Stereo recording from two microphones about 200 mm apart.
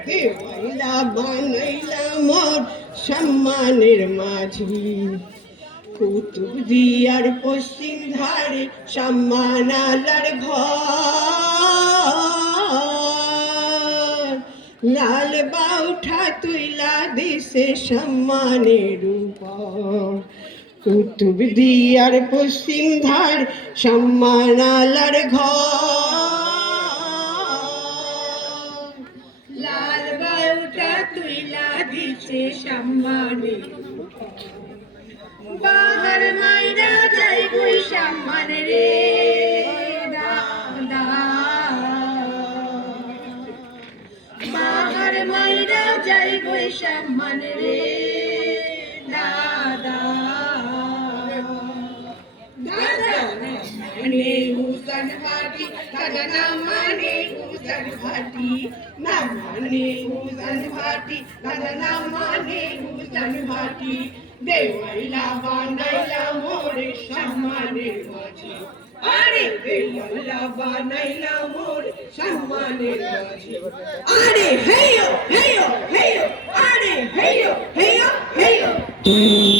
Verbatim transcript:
বানাইলাম সম্মানের মাঝি কুতুবদিয়ার পশ্চিম ধারে সম্মান আলার ঘর লাল বাউঠা তুইলা দিছে সম্মানের উপর কুতুবদিয়ার পশ্চিম ধার সম্মান আলার ঘর লাল বাউঠা তুইলা দিছে সম্মানের বাহার মাইরা যাই বই সম্মান রে দাদা বাহার মাইরা যাই বই সম্মান রে দাদা দাদা মানে হুসন ভাটি দাদা না মানে হুসন ভাটি না মানে হুসন ভাটি দাদা না মানে হুসন ভাটি দেওয়াইলা বানাইলা মোরে সম্মানের মাঝি আরে দেওয়াইলা বানাইলা মোরে সম্মানের মাঝি আরে হেয়ো হেয়ো হেয়ো আরে হেয়ো হেয়ো হেয়ো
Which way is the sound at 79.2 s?
75° left (ahead or behind).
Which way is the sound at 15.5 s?
40° left (ahead or behind).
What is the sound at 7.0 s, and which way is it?
Singing, 35° left (ahead or behind).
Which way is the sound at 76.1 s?
60° left (ahead or behind).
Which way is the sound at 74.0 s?
55° left (ahead or behind).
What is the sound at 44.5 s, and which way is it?
Female singing, 70° left (ahead or behind).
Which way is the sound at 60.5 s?
35° left (ahead or behind).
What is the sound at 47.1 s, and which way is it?
Music, 70° left (ahead or behind).